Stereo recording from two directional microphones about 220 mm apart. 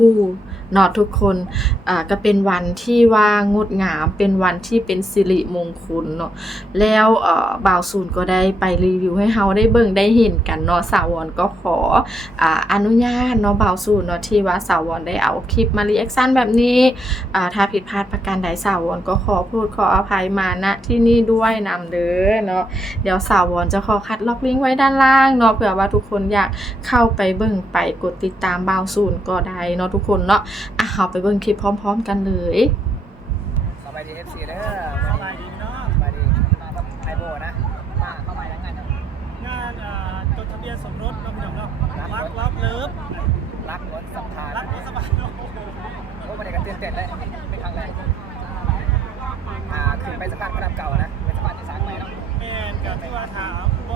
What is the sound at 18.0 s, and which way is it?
A woman's voice, centre (ahead or behind).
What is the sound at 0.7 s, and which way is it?
A woman's voice, centre (ahead or behind).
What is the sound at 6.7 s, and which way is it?
A woman's voice, centre (ahead or behind).